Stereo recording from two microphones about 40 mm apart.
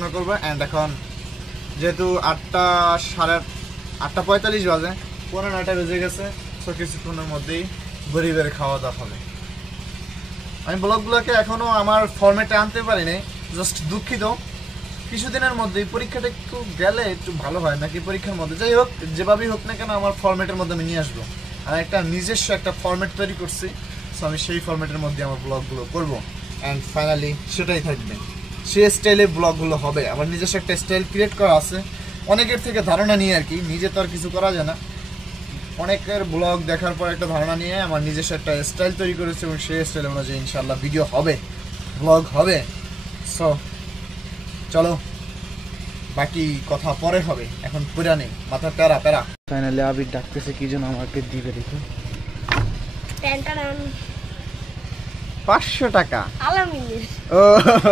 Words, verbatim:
করবো। অ্যান্ড এখন যেহেতু আটটা সাড়ে আটটা পঁয়তাল্লিশ বাজে, পনেরো নয়টা বেজে গেছে, সো কিছুক্ষণের মধ্যেই গরিবের খাওয়া দাওয়া হবে। আমি ব্লগগুলোকে এখনও আমার ফরম্যাটে আনতে পারি নাই, জাস্ট দুঃখিত। কিছুদিনের মধ্যেই পরীক্ষাটা একটু গেলে একটু ভালো হয় নাকি পরীক্ষার মধ্যে, যাই হোক যেভাবেই হোক না কেন আমার ফরম্যাটের মধ্যে আমি নিয়ে আসবো। আর একটা নিজস্ব একটা ফরম্যাট তৈরি করছি, সো আমি সেই ফরম্যাটের মধ্যে আমার ব্লগগুলো করবো। অ্যান্ড ফাইনালি সেটাই থাকবে, সেই স্টাইলে ব্লগগুলো হবে। আমার নিজস্ব একটা স্টাইল ক্রিয়েট করা আছে, অনেকের থেকে ধারণা নিয়ে আর কি, নিজে তো আর কিছু করা যায় না। অনেকের ব্লগ দেখার পর একটা ধারণা নিয়ে আমার নিজস্ব একটা স্টাইল তৈরি করেছে এবং সেই স্টাইল অনুযায়ী ইনশাআল্লাহ ভিডিও হবে, ব্লগ হবে। সো চলো বাকি কথা পরে হবে, এখন পুরা নেই, মাথা প্যারা প্যারা। ফাইনালি আবির ডাকতেছে কি যেন আমাকে দিবে, দেখো পাঁচশো টাকা ও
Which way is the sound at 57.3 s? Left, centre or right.
Centre.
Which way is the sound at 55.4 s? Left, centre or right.
Centre.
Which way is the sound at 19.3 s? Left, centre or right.
Centre.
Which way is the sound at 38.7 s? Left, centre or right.
Centre.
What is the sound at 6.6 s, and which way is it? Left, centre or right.
Speech, centre.